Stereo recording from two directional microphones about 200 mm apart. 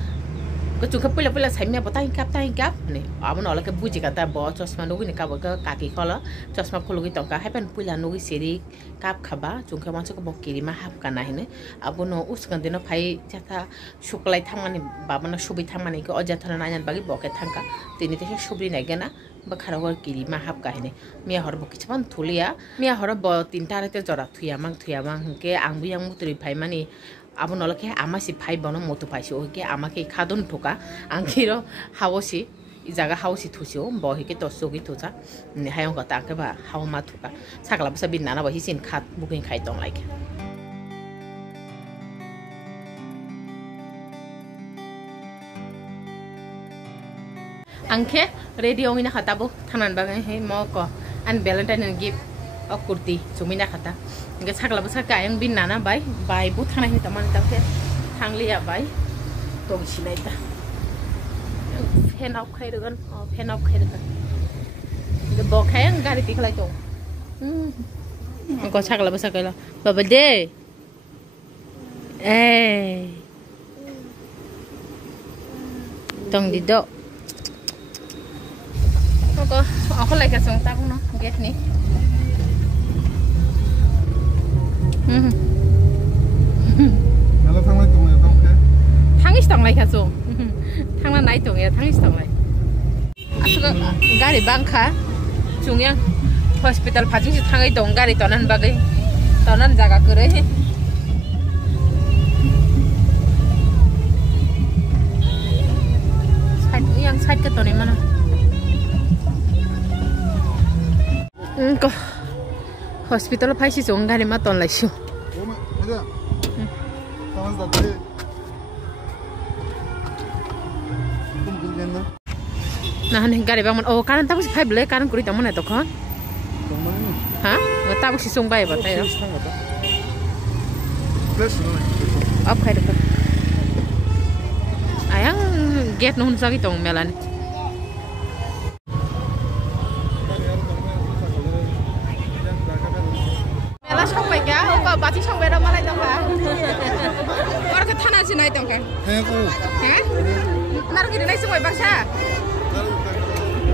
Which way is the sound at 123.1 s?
5° left (ahead or behind).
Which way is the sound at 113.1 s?
15° left (ahead or behind).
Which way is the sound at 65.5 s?
5° left (ahead or behind).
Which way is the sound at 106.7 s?
15° left (ahead or behind).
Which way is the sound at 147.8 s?
35° left (ahead or behind).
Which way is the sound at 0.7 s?
5° left (ahead or behind).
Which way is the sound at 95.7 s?
10° right (ahead or behind).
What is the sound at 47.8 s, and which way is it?
A woman's voice, 5° left (ahead or behind).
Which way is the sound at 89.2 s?
50° right (ahead or behind).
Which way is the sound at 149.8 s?
45° left (ahead or behind).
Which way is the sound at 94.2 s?
15° left (ahead or behind).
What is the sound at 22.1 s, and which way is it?
A woman's voice, 5° left (ahead or behind).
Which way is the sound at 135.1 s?
5° left (ahead or behind).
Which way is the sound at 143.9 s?
Centre (ahead or behind).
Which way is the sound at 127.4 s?
5° left (ahead or behind).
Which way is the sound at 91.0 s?
50° right (ahead or behind).